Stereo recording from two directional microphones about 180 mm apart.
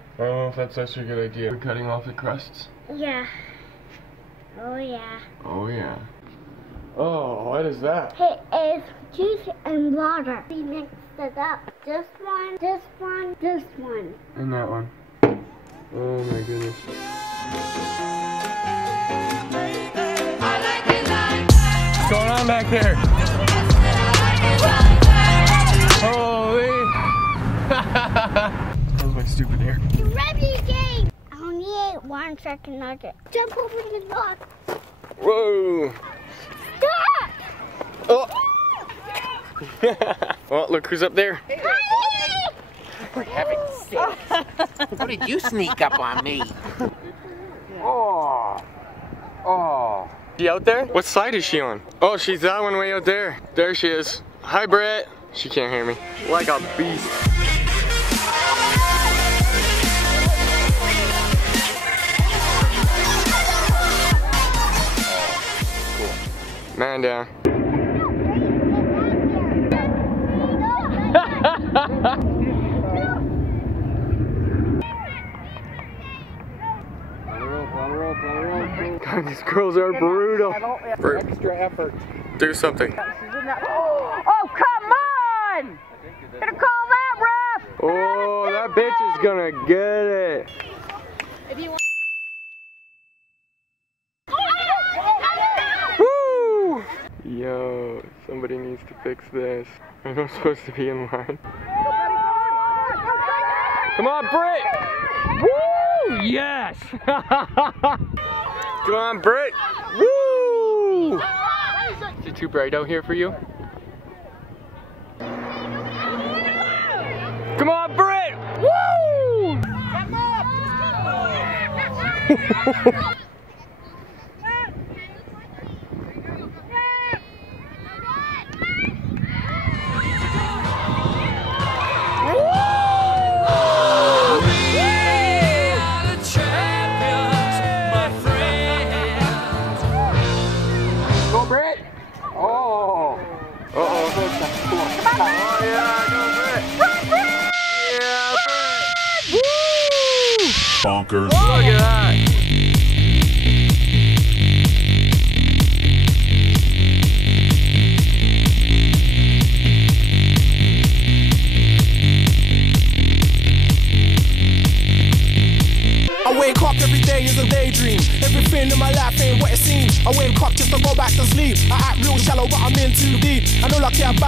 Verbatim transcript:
I don't know if that's such a good idea. We're cutting off the crusts? Yeah. Oh yeah. Oh yeah. Oh, what is that? It is juice and water. We mixed it up. This one, this one, this one. And that one. Oh my goodness. What's going on back there? Holy! That was my stupid hair. Ready game! I only ate one chicken nugget. Jump over the dog. Whoa! Stop! Oh! Well, look who's up there. Hey, for heaven's sake. How did you sneak up on me? Oh. Oh. She out there? What side is she on? Oh, she's that one way out there. There she is. Hi, Brett. She can't hear me. Like a beast. Cool. Man down. God, these girls are brutal. For extra effort. Do something. Oh, come on! Gonna call that ref! Oh, that bitch is gonna get it. If you want. Woo! Yo, somebody needs to fix this. I'm not supposed to be in line. Come on, Britt! Woo! Yes! Come on, Britt! Woo! Is it too bright out here for you? Come on, Britt! Woo! Come up! Bonkers. Look at that. I wake up every day is a daydream. Everything in my life ain't what it seems. I wake up just to go back to sleep. I act real shallow but I'm in too deep. I know I care about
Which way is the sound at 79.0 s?
5° left (ahead or behind).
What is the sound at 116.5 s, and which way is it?
Crowd, 40° right (ahead or behind).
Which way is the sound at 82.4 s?
Centre (ahead or behind).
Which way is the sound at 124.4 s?
55° right (ahead or behind).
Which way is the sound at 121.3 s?
60° right (ahead or behind).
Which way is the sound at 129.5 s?
55° right (ahead or behind).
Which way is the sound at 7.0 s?
25° right (ahead or behind).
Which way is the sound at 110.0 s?
5° left (ahead or behind).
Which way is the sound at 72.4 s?
40° left (ahead or behind).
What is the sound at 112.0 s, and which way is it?
Speech, centre (ahead or behind).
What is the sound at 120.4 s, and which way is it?
Run, 60° right (ahead or behind).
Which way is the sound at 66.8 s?
Centre (ahead or behind).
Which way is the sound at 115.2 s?
10° left (ahead or behind).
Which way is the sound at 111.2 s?
25° left (ahead or behind).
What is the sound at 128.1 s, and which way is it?
Run, 75° right (ahead or behind).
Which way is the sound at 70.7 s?
5° left (ahead or behind).